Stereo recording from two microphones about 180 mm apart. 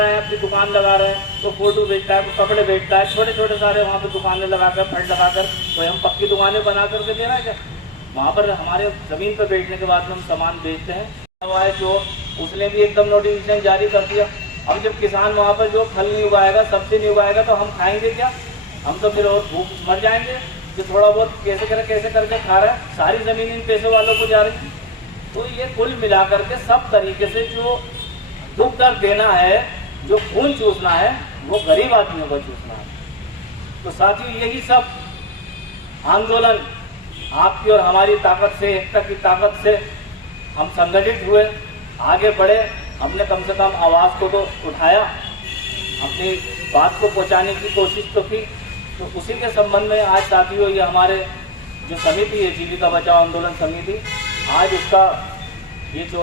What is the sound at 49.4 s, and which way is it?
Speech, 55° left (ahead or behind).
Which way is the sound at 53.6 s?
55° left (ahead or behind).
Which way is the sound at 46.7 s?
50° left (ahead or behind).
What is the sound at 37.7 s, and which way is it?
Speech, 50° left (ahead or behind).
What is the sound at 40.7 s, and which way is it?
Speech, 50° left (ahead or behind).